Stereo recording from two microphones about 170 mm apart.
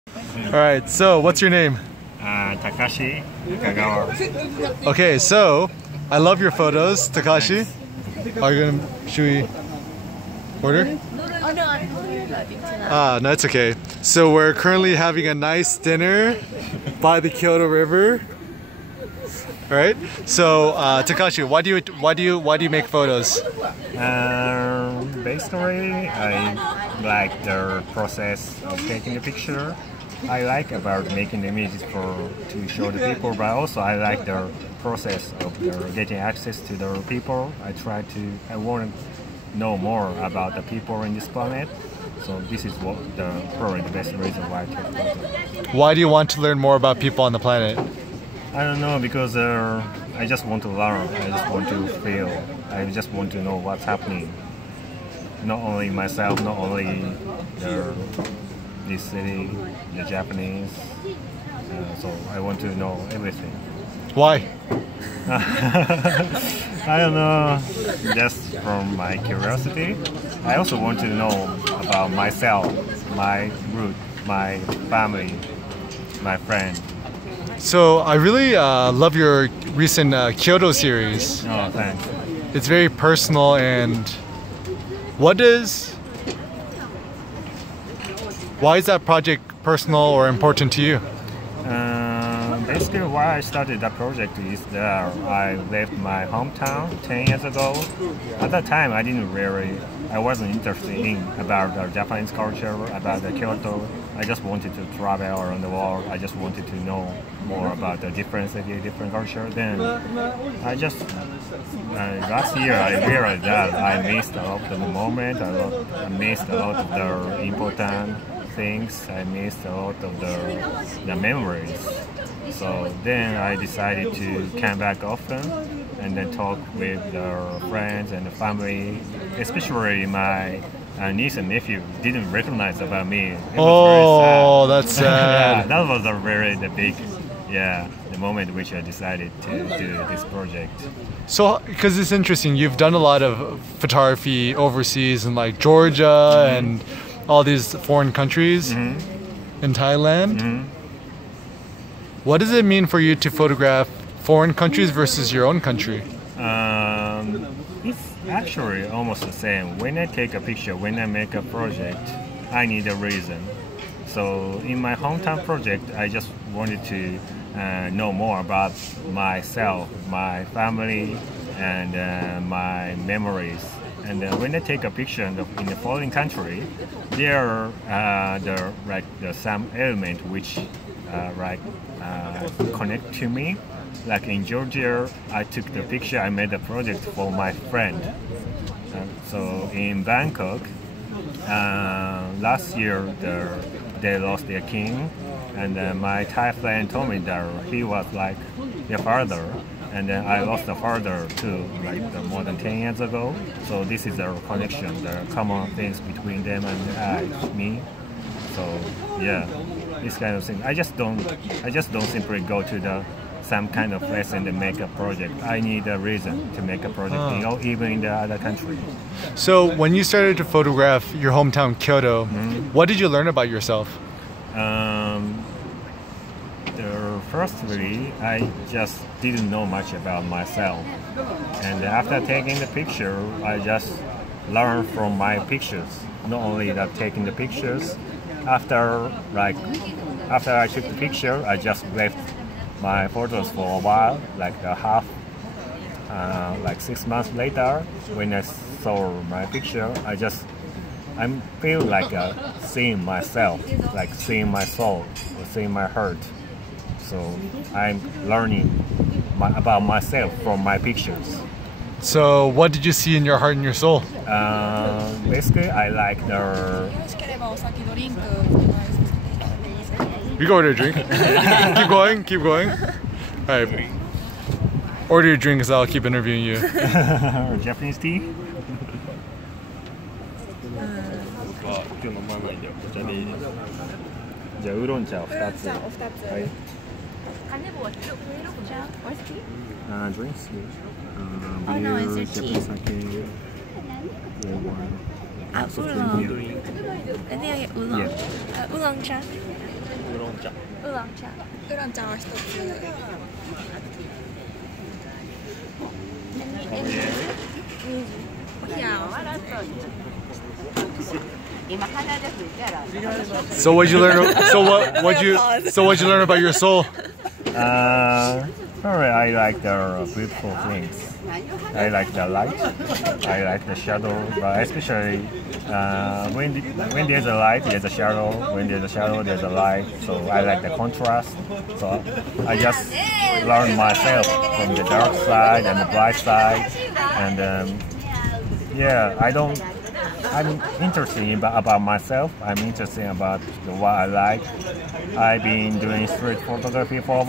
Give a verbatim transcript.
All right, so what's your name? Uh, Takashi Nakagawa. Okay, so I love your photos, Takashi. Are you gonna, should we order? Oh no, I'm driving tonight. Ah, no, it's okay. So we're currently having a nice dinner by the Kyoto River. All right. So uh, Takashi, why do you why do you why do you make photos? Um, basically, I like the process of taking the picture. I like about making the images for to show the people, but also I like the process of the getting access to the people. I try to I want to know more about the people in this planet. So this is what the probably the best reason why I take photos. Why do you want to learn more about people on the planet? I don't know, because uh, I just want to learn. I just want to feel. I just want to know what's happening. Not only myself, not only the, this city, the Japanese. Uh, so I want to know everything. Why? I don't know. Just from my curiosity. I also want to know about myself, my root, my family, my friends. So I really uh, love your recent uh, Kyoto series. Oh, thanks. It's very personal. And what does, why is that project personal or important to you? Uh, basically why I started that project is that I left my hometown ten years ago. At that time I didn't really, I wasn't interested in about the Japanese culture, about the Kyoto. I just wanted to travel around the world. I just wanted to know more about the different city, different culture. Then I just, uh, last year I realized that I missed a lot of the moment. I, I missed a lot of the important things. I missed a lot of the, the memories. So then I decided to come back often and then talk with the friends and the family, especially my Uh, niece and nephew didn't recognize about me. It was oh, very sad. That's sad. Yeah, that was a very the big, yeah, the moment which I decided to do this project. So, because it's interesting, you've done a lot of photography overseas in like Georgia mm-hmm. and all these foreign countries, mm-hmm. in Thailand. Mm-hmm. What does it mean for you to photograph foreign countries versus your own country? Um, it's actually almost the same. When I take a picture, when I make a project, I need a reason. So in my hometown project, I just wanted to uh, know more about myself, my family, and uh, my memories. And uh, when I take a picture in the, in the foreign country, there are uh, the, like, the, some element which uh, like uh, connect to me. Like in Georgia, I took the picture, I made a project for my friend. Uh, so in Bangkok, uh, last year the, they lost their king, and uh, my Thai friend told me that he was like their father, and then I lost the father too, like uh, more than ten years ago. So this is a connection, the common things between them and I, me. So yeah, this kind of thing. I just don't, I just don't simply go to the some kind of place and then make a project. I need a reason to make a project, uh. you know, even in the other country. So when you started to photograph your hometown Kyoto, mm-hmm. what did you learn about yourself? Um, the, firstly, I just didn't know much about myself. And after taking the picture, I just learned from my pictures. Not only that taking the pictures, after like after I took the picture, I just left my photos for a while, like a half, uh, like six months later, when I saw my picture, I just, I feel like uh, seeing myself, like seeing my soul, or seeing my heart. So I'm learning my, about myself from my pictures. So what did you see in your heart and your soul? Uh, basically, I like the... You go order a drink. Keep going, keep going. Alright. Order your drink because I'll keep interviewing you. Or Japanese tea? Uh, drinks? Uh, oh no, it's your tea. Ah, oolong. And then oolong. Yeah. Uh, oolong cha. Oolong cha. Oolong cha. Oolong cha is So what did you learn? So what? What you? So what did you learn about your soul? Uh, sorry, I like the beautiful things. I like the light. I like the shadow, but especially uh, when the, when there's a light, there's a shadow. When there's a shadow, there's a light. So I like the contrast. So I just learn myself from the dark side and the bright side, and um, yeah, I don't. I'm interested about myself. I'm interested about what I like. I've been doing street photography for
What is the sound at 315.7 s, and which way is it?
Speech, 5° right (ahead or behind).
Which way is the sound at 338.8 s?
20° left (ahead or behind).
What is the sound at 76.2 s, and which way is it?
Speech, 10° left (ahead or behind).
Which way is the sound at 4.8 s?
15° right (ahead or behind).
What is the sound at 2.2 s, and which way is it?
Speech, 10° left (ahead or behind).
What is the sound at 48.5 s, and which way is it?
Speech, 10° left (ahead or behind).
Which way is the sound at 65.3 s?
10° left (ahead or behind).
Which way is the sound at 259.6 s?
15° left (ahead or behind).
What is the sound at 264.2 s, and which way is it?
Speech, 15° left (ahead or behind).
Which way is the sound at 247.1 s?
10° left (ahead or behind).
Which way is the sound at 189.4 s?
Centre (ahead or behind).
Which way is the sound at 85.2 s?
Centre (ahead or behind).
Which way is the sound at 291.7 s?
60° right (ahead or behind).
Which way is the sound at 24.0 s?
10° left (ahead or behind).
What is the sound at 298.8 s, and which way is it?
Speech, 55° right (ahead or behind).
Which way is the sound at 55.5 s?
10° left (ahead or behind).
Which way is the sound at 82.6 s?
Centre (ahead or behind).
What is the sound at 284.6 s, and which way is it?
Speech, 5° right (ahead or behind).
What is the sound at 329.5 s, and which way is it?
Speech, 15° left (ahead or behind).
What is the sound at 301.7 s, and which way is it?
Speech, 60° left (ahead or behind).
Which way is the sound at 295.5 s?
65° right (ahead or behind).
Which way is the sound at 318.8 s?
20° left (ahead or behind).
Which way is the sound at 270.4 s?
5° right (ahead or behind).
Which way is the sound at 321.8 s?
15° left (ahead or behind).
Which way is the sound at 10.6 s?
40° right (ahead or behind).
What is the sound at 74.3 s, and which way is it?
Speech, 10° left (ahead or behind).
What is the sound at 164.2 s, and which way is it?
Speech, 5° left (ahead or behind).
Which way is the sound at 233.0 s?
10° left (ahead or behind).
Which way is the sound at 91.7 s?
10° left (ahead or behind).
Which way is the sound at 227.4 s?
10° left (ahead or behind).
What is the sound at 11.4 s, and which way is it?
Speech, 65° right (ahead or behind).